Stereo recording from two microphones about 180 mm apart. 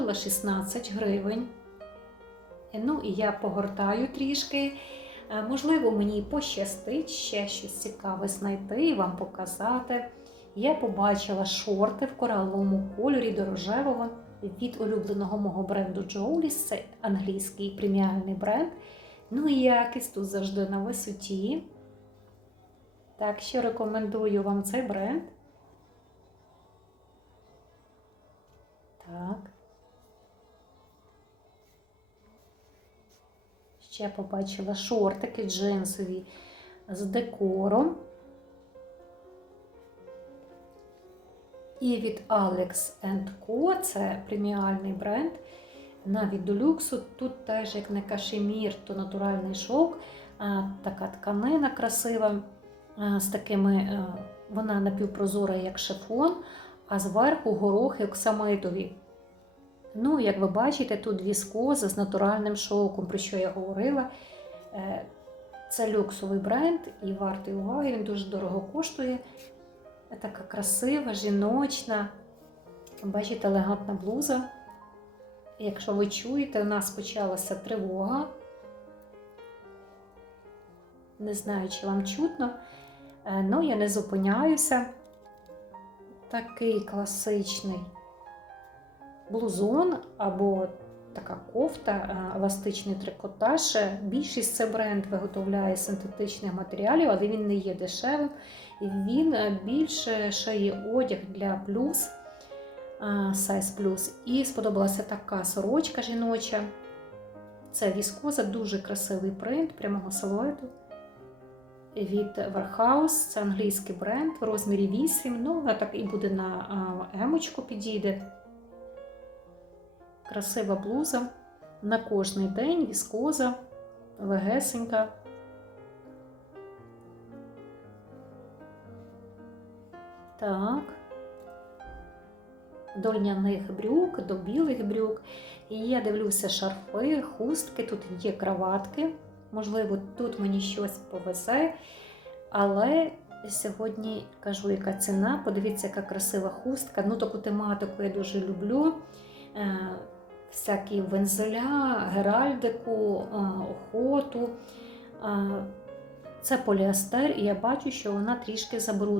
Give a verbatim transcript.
шістнадцять гривень. Ну і я погортаю трішки. Можливо, мені пощастить ще щось цікаве знайти і вам показати. Я побачила шорти в кораловому кольорі до рожевого від улюбленого мого бренду Jowlees. Це англійський преміальний бренд. Ну і якість тут завжди на висоті. Так що рекомендую вам цей бренд. Так. Ще побачила шортики джинсові з декором. І від Alex енд ко, це преміальний бренд. Навіть до люксу. Тут теж, як не кашемір, то натуральний шовк. Така тканина красива. З такими, вона напівпрозора, як шифон, а зверху горохи оксамитові. Ну, як ви бачите, тут віскоза з натуральним шовком, про що я говорила. Це люксовий бренд і вартий уваги, він дуже дорого коштує. Така красива, жіночна, бачите, елегантна блуза. Якщо ви чуєте, у нас почалася тривога. Не знаю, чи вам чутно, але я не зупиняюся. Такий класичний блузон або така кофта, еластичний трикотаж. Більшість це бренд виготовляє синтетичних матеріалів, але він не є дешевим. Він більше шиє одяг для плюс, сайз плюс. І сподобалася така сорочка жіноча. Це віскоза, дуже красивий принт прямого силуету. Від Warehouse, це англійський бренд в розмірі вісім, ну вона так і буде на емочку підійде. Красива блуза, на кожний день, віскоза, легесенька. Так, до льняних брюк, до білих брюк. І я дивлюся шарфи, хустки, тут є краватки. Можливо, тут мені щось повезе, але сьогодні кажу, яка ціна. Подивіться, яка красива хустка. Ну, таку тематику я дуже люблю. Е, всякі вензеля, геральдику, е, охоту. Е, це поліестер, і я бачу, що вона трішки забруднена.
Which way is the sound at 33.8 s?
25° right (ahead or behind).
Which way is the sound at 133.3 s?
30° right (ahead or behind).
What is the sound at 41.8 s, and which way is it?
Speech, 25° right (ahead or behind).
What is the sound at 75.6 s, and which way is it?
Speech, 30° right (ahead or behind).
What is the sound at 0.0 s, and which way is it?
A woman's voice, 30° right (ahead or behind).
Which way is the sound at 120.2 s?
25° right (ahead or behind).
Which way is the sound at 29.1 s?
25° right (ahead or behind).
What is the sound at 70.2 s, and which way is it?
Speech, 25° right (ahead or behind).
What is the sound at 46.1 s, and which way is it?
A woman's voice, 30° right (ahead or behind).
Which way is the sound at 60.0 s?
25° right (ahead or behind).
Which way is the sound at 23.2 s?
30° right (ahead or behind).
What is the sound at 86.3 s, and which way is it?
Speech, 20° right (ahead or behind).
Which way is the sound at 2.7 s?
30° right (ahead or behind).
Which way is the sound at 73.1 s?
25° right (ahead or behind).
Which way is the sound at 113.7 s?
25° right (ahead or behind).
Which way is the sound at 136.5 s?
25° right (ahead or behind).